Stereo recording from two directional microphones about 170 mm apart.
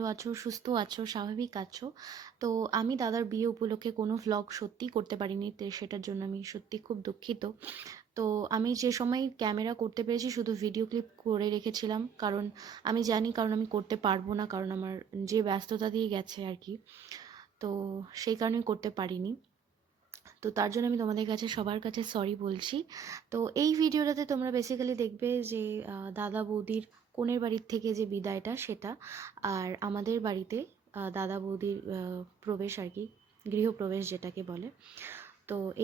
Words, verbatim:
আছো, সুস্থ আছো, স্বাভাবিক আছো। তো আমি দাদার বিয়ে উপলক্ষে কোনো ভ্লগ সত্যি করতে পারিনি, তো সেটার জন্য আমি সত্যি খুব দুঃখিত। তো আমি যে সময় ক্যামেরা করতে পেরেছি শুধু ভিডিও ক্লিপ করে রেখেছিলাম, কারণ আমি জানি কারণ আমি করতে পারবো না, কারণ আমার যে ব্যস্ততা দিয়ে গেছে আর কি, তো সেই কারণে করতে পারিনি। তো তার জন্য আমি তোমাদের কাছে সবার কাছে সরি বলছি। তো এই ভিডিওটাতে তোমরা বেসিক্যালি দেখবে যে দাদা বৌদির কোনের বাড়ির থেকে যে বিদায়টা সেটা, আর আমাদের বাড়িতে দাদা বৌদির প্রবেশ আর কি, গৃহপ্রবেশ যেটাকে বলে। তো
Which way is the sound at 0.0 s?
20° right (ahead or behind).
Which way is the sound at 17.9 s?
25° right (ahead or behind).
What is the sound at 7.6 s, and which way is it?
Speech, 15° right (ahead or behind).